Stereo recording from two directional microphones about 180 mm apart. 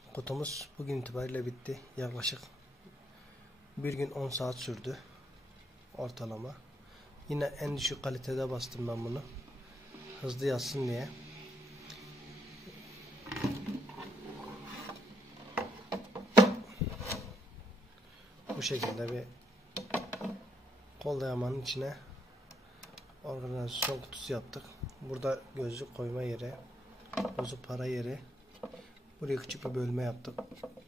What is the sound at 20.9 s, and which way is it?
Speech, centre (ahead or behind).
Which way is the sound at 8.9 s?
15° right (ahead or behind).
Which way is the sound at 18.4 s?
Centre (ahead or behind).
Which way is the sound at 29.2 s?
Centre (ahead or behind).